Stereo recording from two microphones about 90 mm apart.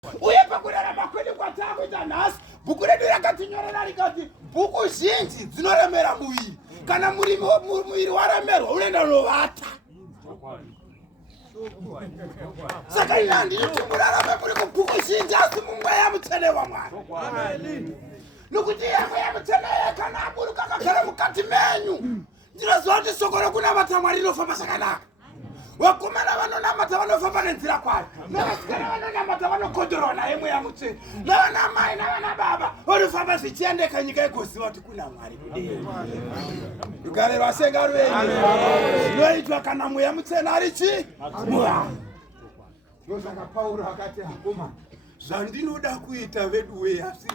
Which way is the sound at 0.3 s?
65° right (ahead or behind).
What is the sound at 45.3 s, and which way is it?
Speech, 25° right (ahead or behind).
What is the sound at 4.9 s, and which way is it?
Speech, 40° right (ahead or behind).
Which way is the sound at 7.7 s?
55° right (ahead or behind).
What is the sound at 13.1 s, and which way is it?
Speech, 45° right (ahead or behind).